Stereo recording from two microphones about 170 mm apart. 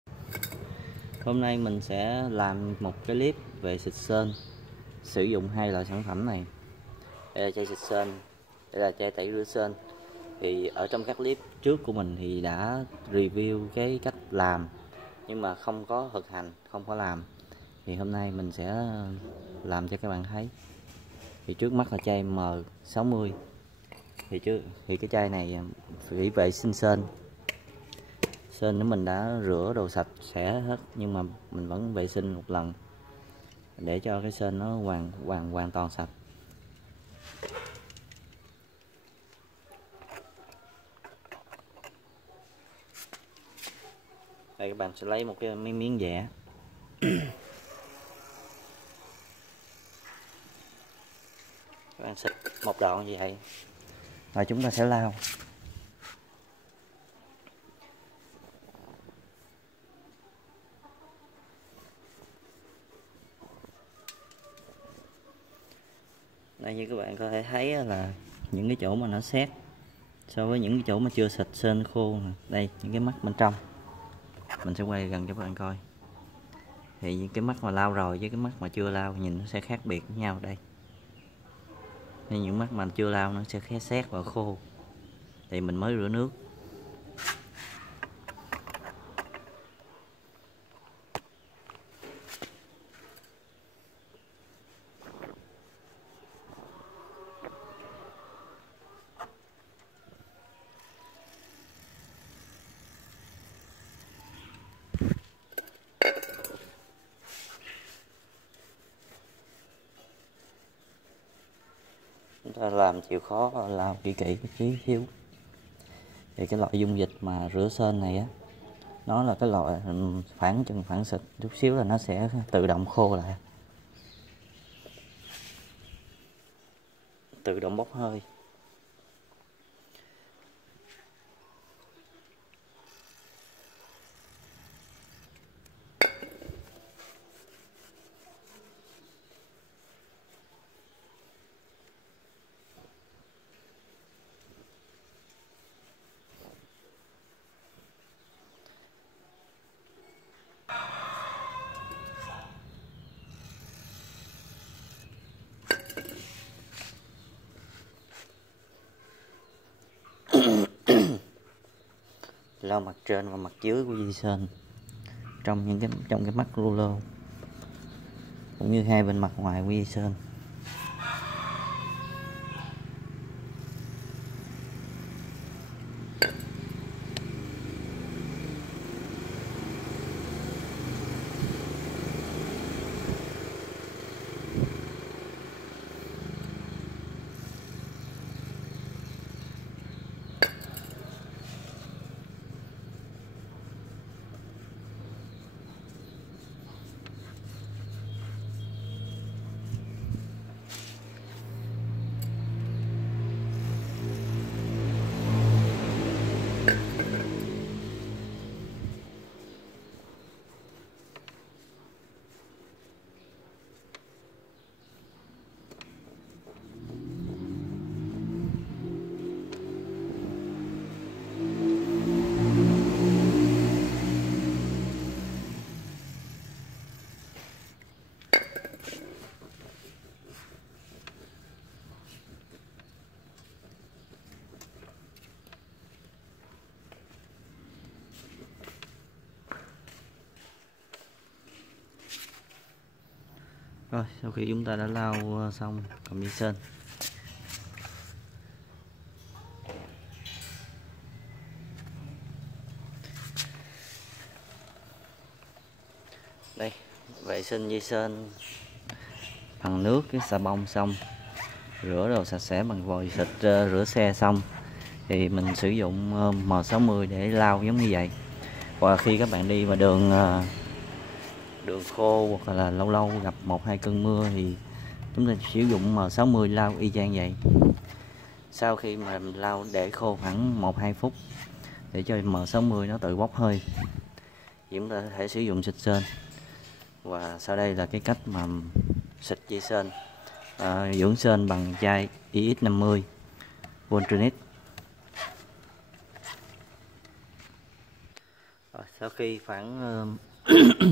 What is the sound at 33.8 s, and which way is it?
Speech, 35° right (ahead or behind).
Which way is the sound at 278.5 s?
20° left (ahead or behind).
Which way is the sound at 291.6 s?
5° left (ahead or behind).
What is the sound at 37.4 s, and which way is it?
Dog, 45° right (ahead or behind).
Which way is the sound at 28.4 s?
35° right (ahead or behind).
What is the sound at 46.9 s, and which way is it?
Throat clearing, 45° right (ahead or behind).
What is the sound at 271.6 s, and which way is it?
Speech, centre (ahead or behind).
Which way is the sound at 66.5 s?
50° right (ahead or behind).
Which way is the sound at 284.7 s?
15° left (ahead or behind).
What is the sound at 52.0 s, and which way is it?
Dishes, 40° right (ahead or behind).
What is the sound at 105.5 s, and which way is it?
Burping, 30° right (ahead or behind).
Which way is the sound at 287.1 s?
20° left (ahead or behind).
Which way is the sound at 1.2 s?
40° right (ahead or behind).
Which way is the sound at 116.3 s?
30° right (ahead or behind).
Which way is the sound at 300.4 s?
30° right (ahead or behind).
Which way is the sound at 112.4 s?
30° right (ahead or behind).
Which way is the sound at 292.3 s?
25° left (ahead or behind).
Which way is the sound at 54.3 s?
15° right (ahead or behind).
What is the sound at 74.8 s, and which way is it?
Speech, 5° left (ahead or behind).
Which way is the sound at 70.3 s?
45° right (ahead or behind).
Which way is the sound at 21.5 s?
25° right (ahead or behind).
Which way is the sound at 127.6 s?
30° right (ahead or behind).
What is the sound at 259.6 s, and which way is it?
Speech, centre (ahead or behind).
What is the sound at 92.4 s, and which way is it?
Walk, 35° right (ahead or behind).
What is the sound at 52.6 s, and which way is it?
Speech, 35° right (ahead or behind).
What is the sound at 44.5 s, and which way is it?
Speech, 35° right (ahead or behind).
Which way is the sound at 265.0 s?
5° right (ahead or behind).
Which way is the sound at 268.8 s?
15° left (ahead or behind).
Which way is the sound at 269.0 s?
30° left (ahead or behind).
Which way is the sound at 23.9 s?
55° right (ahead or behind).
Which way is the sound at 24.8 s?
20° right (ahead or behind).